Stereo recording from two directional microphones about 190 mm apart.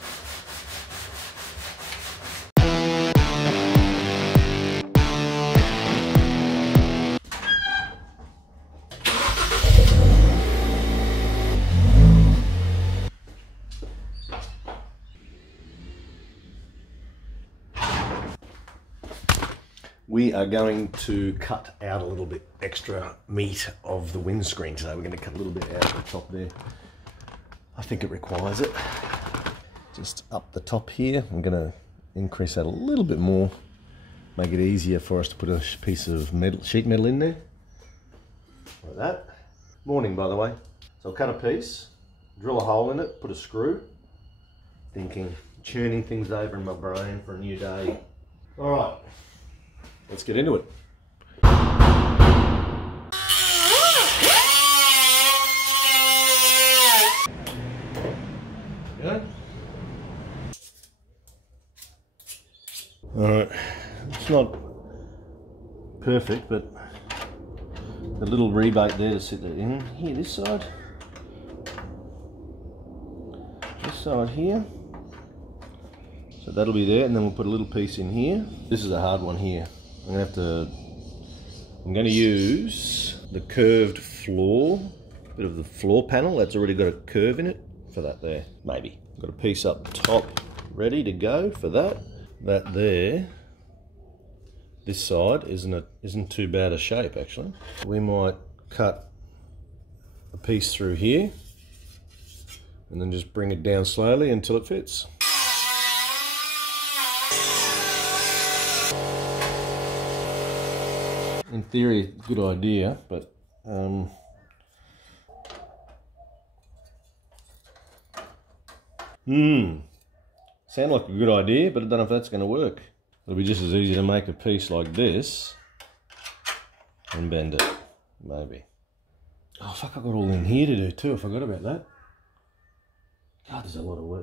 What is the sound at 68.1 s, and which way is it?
Speech, 30° right (ahead or behind).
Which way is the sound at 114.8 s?
40° right (ahead or behind).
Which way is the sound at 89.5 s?
35° right (ahead or behind).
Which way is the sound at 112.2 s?
25° right (ahead or behind).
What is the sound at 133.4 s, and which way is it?
Speech, 35° right (ahead or behind).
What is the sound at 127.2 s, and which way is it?
Speech, 50° right (ahead or behind).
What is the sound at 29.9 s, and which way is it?
Speech, 20° left (ahead or behind).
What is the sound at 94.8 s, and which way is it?
Speech, 50° right (ahead or behind).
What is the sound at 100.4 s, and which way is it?
Speech, 50° right (ahead or behind).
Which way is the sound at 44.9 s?
10° left (ahead or behind).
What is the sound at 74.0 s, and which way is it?
Speech, 35° right (ahead or behind).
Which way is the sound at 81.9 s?
40° right (ahead or behind).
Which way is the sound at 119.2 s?
40° right (ahead or behind).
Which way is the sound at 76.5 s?
40° right (ahead or behind).